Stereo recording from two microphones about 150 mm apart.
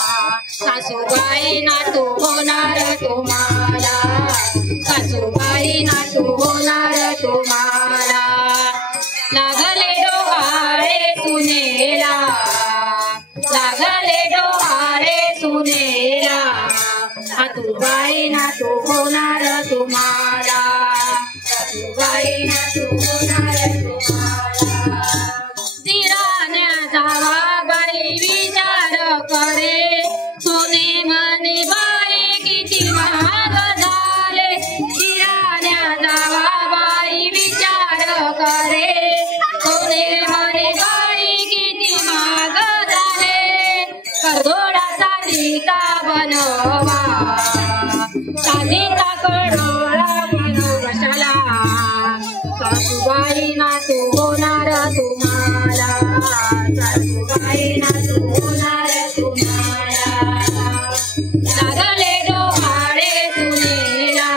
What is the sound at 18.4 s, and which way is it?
Music, 15° right (ahead or behind).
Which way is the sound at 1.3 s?
Centre (ahead or behind).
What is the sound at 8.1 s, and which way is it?
Music, 5° right (ahead or behind).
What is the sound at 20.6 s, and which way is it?
Music, 5° left (ahead or behind).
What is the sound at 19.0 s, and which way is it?
Music, 15° left (ahead or behind).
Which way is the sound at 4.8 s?
Centre (ahead or behind).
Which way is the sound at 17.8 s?
10° left (ahead or behind).